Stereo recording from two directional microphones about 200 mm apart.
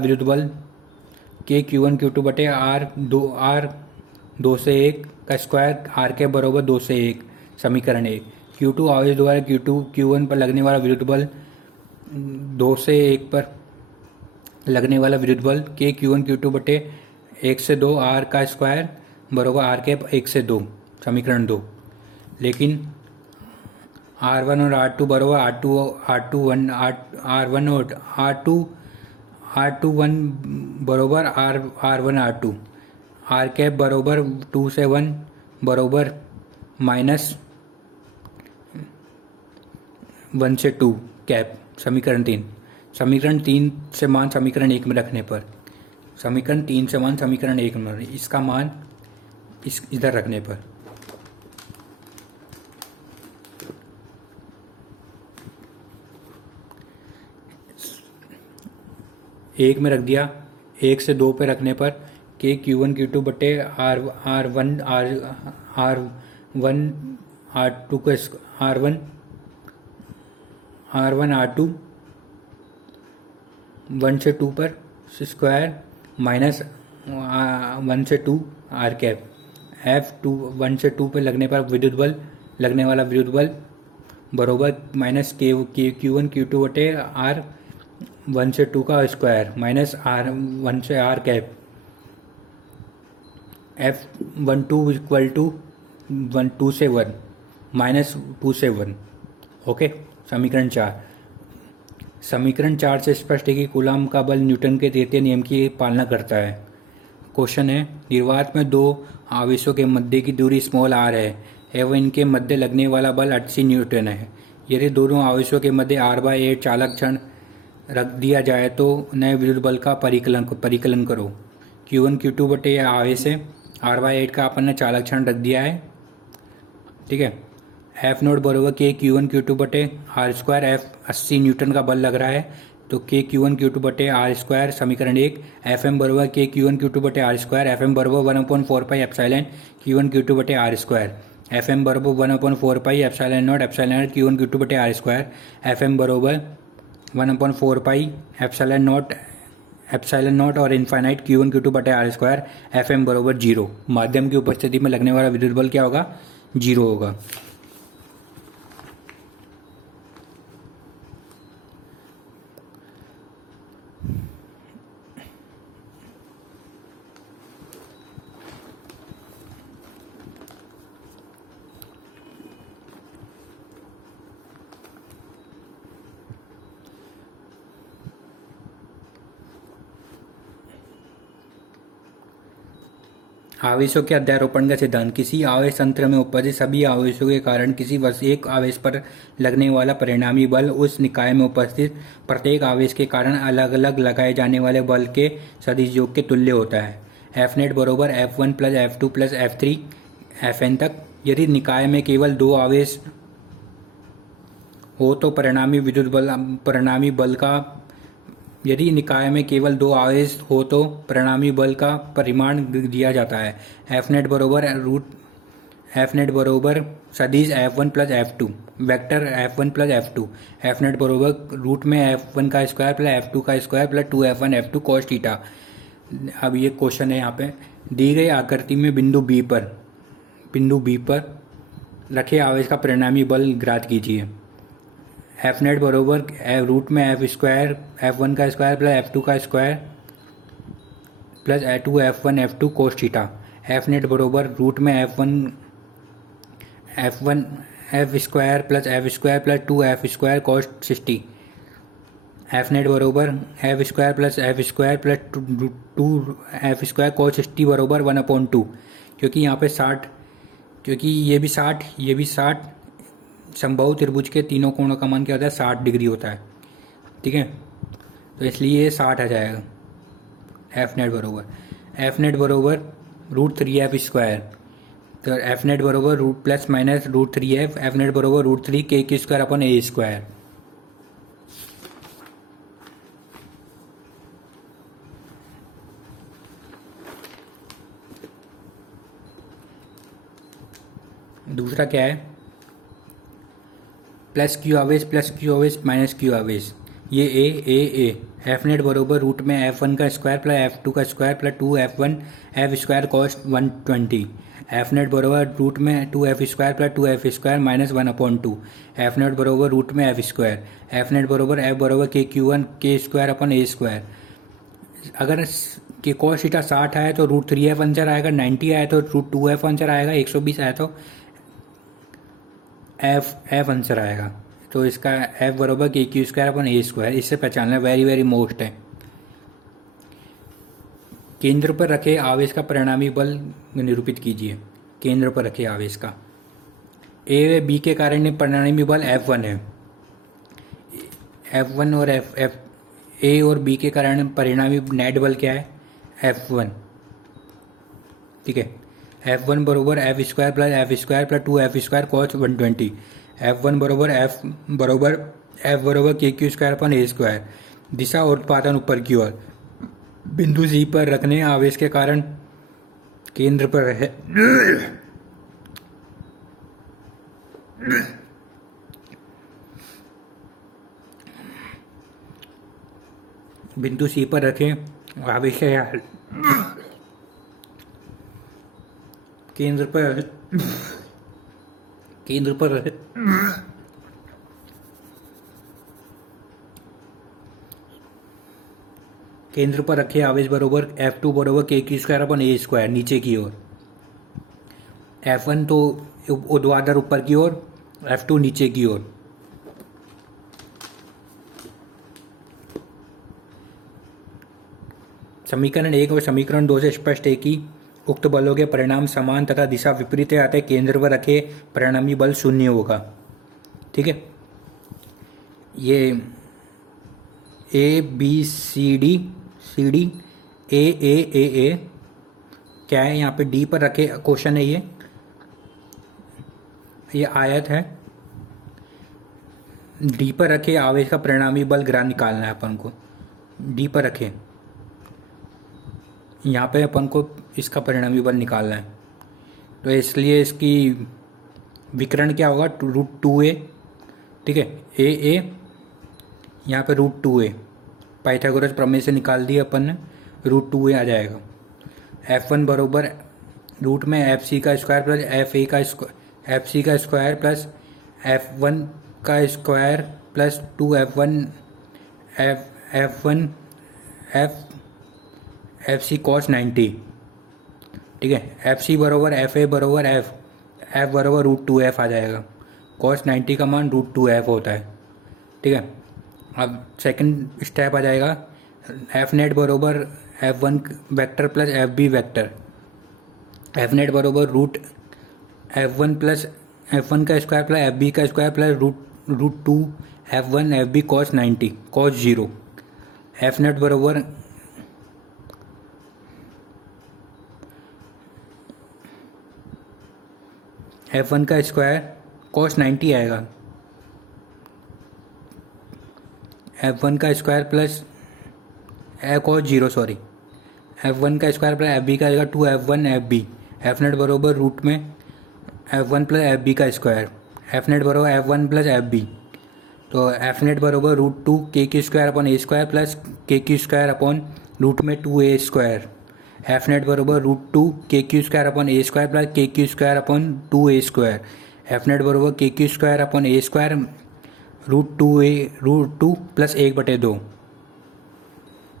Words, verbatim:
विद्युत बल के क्यू वन क्यू टू बटे आर दो आर दो से एक का स्क्वायर आर के बराबर दो से एक। समीकरण एक, क्यू टू आवेश द्वारा क्यू टू क्यू वन पर लगने वाला विद्युत बल दो से एक पर लगने वाला विद्युत बल के क्यू वन क्यू टू बटे एक से दो आर का स्क्वायर बराबर आर के एक से दो। समीकरण दो, लेकिन आर वन और आर टू बराबर are to are to one are are one और are to are to one बराबर are are one are to are cap बराबर टू से वन बराबर माइनस वन से टू कैप। समीकरण तीन, समीकरण तीन से मान समीकरण एक में रखने पर समीकरण तीन से मान समीकरण एक में इसका मान इस इधर रखने पर एक में रख दिया, एक से दो पे रखने पर के क्यू वन क्यू टू बटे are are one are are one are to का are one are one are to one से टू पर स्क्वायर माइनस वन से to are cap F two one से टू पे लगने पर विद्युत बल लगने वाला विद्युत बल बराबर माइनस के के क्यू वन क्यू टू बटे आर वन से टू का स्क्वायर माइनस आर वन से are cap F one two equal to one two से वन माइनस टू से वन। ओके। समीकरण चार, समीकरण चार से स्पष्ट है कि कूलाम का बल न्यूटन के तृतीय नियम की पालना करता है। क्वेश्चन है, निर्वात में दो आवेशों के मध्य की दूरी स्मॉल आर है एवं इनके मध्य लगने वाला बल अस्सी न्यूटन है। यदि दोनों आवेशों के मध्य आर बाई एट चालक क्षण रख दिया जाए तो नए विद्युत बल का परिकलन परिकलन करो। क्यू वन क्यू टू बटे आवेश है, आर बाई एट का अपन ने चालक क्षण रख दिया है। ठीक है। एफ नोट बराबर के क्यू वन क्यू टू बटे आर स्क्वायर एफ अस्सी न्यूटन का बल लग रहा है तो के क्यू वन क्यू टू बटे आर स्क्वायर। समीकरण एक, एफ एम बराबर के क्यू वन क्यू टू बटे आर स्क्वायर एफ एम बराबर one upon four pi epsilon Q one Q to बटे आर स्क्वायर एफ एम बराबर one upon four pi epsilon not epsilon Q one Q to बटे are square F M बराबर one upon four pi epsilon not epsilon not और infinite Q one Q to बटे are square F M बराबर zero. माध्यम की उपस्थिति में लगने वाला विद्युत बल क्या होगा? जीरो होगा। आवेशों के अध्यारोपण का सिद्धांत, किसी आवेश तंत्र में उपस्थित सभी आवेशों के कारण किसी एक आवेश पर लगने वाला परिणामी बल उस निकाय में उपस्थित प्रत्येक आवेश के कारण अलग अलग लगाए जाने वाले बल के सदिश योग के तुल्य होता है। एफ नेट बराबर F one plus F two plus F three F N तक। यदि निकाय में केवल दो आवेश हो तो परिणामी विद्युत बल परिणामी बल का यदि निकाय में केवल दो आवेश हो तो परिणामी बल का परिमाण दिया जाता है। एफ नेट बराबर रूट एफ नेट बराबर सदिश F one plus F two vector F one plus F two F net बराबर रूट में एफ वन का स्क्वायर प्लस एफ टू का square plus two F one F two cos theta. अब ये question है, यहाँ पे दी गई आकृति में बिंदु बी पर बिंदु बी पर रखे आवेश का परिणामी बल ज्ञात कीजिए। एफ नेट बराबर रूट में एफ स्क्वायर एफ वन का स्क्वायर प्लस एफ टू का square plus A to F one F two cos theta. F net बराबर रूट में F one F one F square plus F square plus two F square कोस sixty. F net बराबर F square plus F square plus two F square कोस sixty बराबर one upon two, क्योंकि यहाँ पे साठ क्योंकि ये भी साठ ये भी साठ समबाहु त्रिभुज के तीनों कोणों का मान क्या होता है? साठ डिग्री होता है। ठीक है, तो इसलिए ये साठ आ जाएगा। एफ नेट बराबर एफ नेट बराबर रूट थ्री एफ स्क्वायर, तो एफ नेट बराबर root plus minus root three F F net बराबर रूट थ्री के की स्क्वायर अपन ए स्क्वायर। दूसरा क्या है, प्लस क्यू आवेश प्लस क्यू आवेश माइनस क्यू आवेश, ये ए ए ए एफ नेट बरोबर रूट में एफ वन का स्क्वायर प्लस एफ टू का square plus two F one F square cos one twenty, F net बरोबर रूट में to F square plus two F square minus one upon two, F net बरोबर root में F square, F net बरोबर F बरोबर के Q one के square upon ए square. अगर के कॉस थीटा साठ आया तो रूट थ्री एफ आंसर आएगा, नाइन्टी आया तो रूट टू एफ आंसर आएगा, एक सौ बीस आया तो एफ एफ आंसर आएगा। तो इसका एफ बराबर के क्यू स्क्वायर अपन ए स्क्वायर, इससे पहचानना वेरी वेरी मोस्ट है। केंद्र पर रखे आवेश का परिणामी बल निरूपित कीजिए। केंद्र पर रखे आवेश का ए बी के कारण परिणामी बल एफ वन है, एफ वन और एफ एफ ए और बी के कारण परिणामी नेट बल क्या है, एफ वन। ठीक है, एफ वन बरोबर F square plus F square plus two F square cos one twenty, F one बरोबर एफ बरोबर एफ बरोबर के क्यू स्क्वायर अपन ए स्क्वायर। दिशा और उत्पादन ऊपर की ओर, बिंदु सी पर रखने आवेश के कारण केंद्र पर रहे बिंदु सी पर रखें आवेश के केंद्र पर केंद्र पर रहे केंद्र पर रखे आवेश बरोबर एफ टू बरोबर के क्यू स्क्वायर अपन ए स्क्वायर नीचे की ओर, एफ वन तो ऊर्ध्वाधर ऊपर की ओर, एफ टू नीचे की ओर। समीकरण एक और समीकरण दो से स्पष्ट है कि उक्त बलों के परिणाम समान तथा दिशा विपरीत आते केंद्र पर रखे परिणामी बल शून्य होगा। ठीक है, ये A B C D C D A ए ए ए क्या है, यहाँ पे डी पर रखे क्वेश्चन है, ये ये आयत है, डी पर रखे आवेश का परिणामी बल ग्राह निकालना है अपन को। डी पर रखे, यहाँ पे अपन को इसका परिणामी बल निकालना है, तो इसलिए इसकी विकर्ण क्या होगा, रूट टू ए। ठीक है, ए ए यहाँ पे रूट टू ए, पाइथागोरस प्रमेय से निकाल दिया अपन ने, रूट टू ए आ जाएगा। एफ वन बरोबर रूट में एफ सी का स्क्वायर प्लस एफ ए का स्क्वायर एफ सी का स्क्वायर प्लस एफ वन का square plus two F one F F one F F C cos ninety. ठीक है, F C बराबर F A बराबर F F बराबर root two F आ जाएगा, cos ninety का मान रूट टू एफ होता है। ठीक है, अब सेकंड स्टेप आ जाएगा, एफ नेट बराबर F one vector plus F B vector, F net बराबर root F one plus F one का स्क्वायर प्लस एफ बी का square plus root root two F one F B cos ninety cos zero. F net बराबर F one का square cos ninety आएगा, F one का square plus ए cos zero sorry F one का square plus F B का आएगा to F one F B, F net बराबर root में F one plus F B का square, F net बराबर F one plus F B, तो F net बराबर root two के क्यू स्क्वायर अपॉन ए square plus के क्यू स्क्वायर अपॉन रूट में to A square, F net बराबर root two के Q square upon ए square plus के Q square upon two ए square, F net बराबर के Q square upon ए square root two ए root two plus एक बटे दो।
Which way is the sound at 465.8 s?
55° right (ahead or behind).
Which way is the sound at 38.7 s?
45° right (ahead or behind).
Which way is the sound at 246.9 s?
45° right (ahead or behind).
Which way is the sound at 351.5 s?
50° right (ahead or behind).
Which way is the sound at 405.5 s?
55° right (ahead or behind).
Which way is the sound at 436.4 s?
55° right (ahead or behind).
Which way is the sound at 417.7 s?
60° right (ahead or behind).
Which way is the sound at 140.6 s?
50° right (ahead or behind).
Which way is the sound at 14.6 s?
45° right (ahead or behind).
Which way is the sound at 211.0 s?
50° right (ahead or behind).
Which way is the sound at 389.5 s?
50° right (ahead or behind).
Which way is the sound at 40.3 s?
50° right (ahead or behind).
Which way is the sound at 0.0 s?
45° right (ahead or behind).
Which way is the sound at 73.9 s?
40° right (ahead or behind).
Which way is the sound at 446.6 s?
55° right (ahead or behind).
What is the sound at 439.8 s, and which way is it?
Speech, 55° right (ahead or behind).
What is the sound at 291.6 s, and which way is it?
A man's voice, 50° right (ahead or behind).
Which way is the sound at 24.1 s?
50° right (ahead or behind).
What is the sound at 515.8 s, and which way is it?
A man's voice, 55° right (ahead or behind).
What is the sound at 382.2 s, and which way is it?
Speech, 45° right (ahead or behind).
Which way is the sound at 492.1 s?
50° right (ahead or behind).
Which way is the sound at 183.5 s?
55° right (ahead or behind).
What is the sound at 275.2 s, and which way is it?
A man's voice, 55° right (ahead or behind).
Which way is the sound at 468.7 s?
55° right (ahead or behind).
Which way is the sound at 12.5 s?
45° right (ahead or behind).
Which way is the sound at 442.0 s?
55° right (ahead or behind).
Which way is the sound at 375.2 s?
55° right (ahead or behind).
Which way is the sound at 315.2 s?
45° right (ahead or behind).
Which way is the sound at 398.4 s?
50° right (ahead or behind).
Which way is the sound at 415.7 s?
55° right (ahead or behind).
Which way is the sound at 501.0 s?
55° right (ahead or behind).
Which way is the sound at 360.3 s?
45° right (ahead or behind).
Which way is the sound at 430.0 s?
55° right (ahead or behind).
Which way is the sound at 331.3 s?
40° right (ahead or behind).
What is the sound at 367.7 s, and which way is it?
Speech, 50° right (ahead or behind).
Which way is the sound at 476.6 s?
55° right (ahead or behind).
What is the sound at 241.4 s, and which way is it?
Speech, 45° right (ahead or behind).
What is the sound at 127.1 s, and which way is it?
Speech, 50° right (ahead or behind).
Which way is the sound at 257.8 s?
50° right (ahead or behind).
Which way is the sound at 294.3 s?
45° right (ahead or behind).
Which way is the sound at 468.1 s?
55° right (ahead or behind).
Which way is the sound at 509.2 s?
55° right (ahead or behind).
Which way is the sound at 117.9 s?
45° right (ahead or behind).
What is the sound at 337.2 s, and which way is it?
Speech, 50° right (ahead or behind).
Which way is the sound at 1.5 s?
45° right (ahead or behind).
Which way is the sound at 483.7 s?
50° right (ahead or behind).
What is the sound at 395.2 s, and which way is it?
Speech, 50° right (ahead or behind).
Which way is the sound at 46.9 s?
45° right (ahead or behind).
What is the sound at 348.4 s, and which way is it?
Speech, 50° right (ahead or behind).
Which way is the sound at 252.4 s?
50° right (ahead or behind).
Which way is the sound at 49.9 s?
50° right (ahead or behind).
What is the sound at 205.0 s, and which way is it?
Speech, 55° right (ahead or behind).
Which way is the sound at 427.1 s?
55° right (ahead or behind).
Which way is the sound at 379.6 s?
50° right (ahead or behind).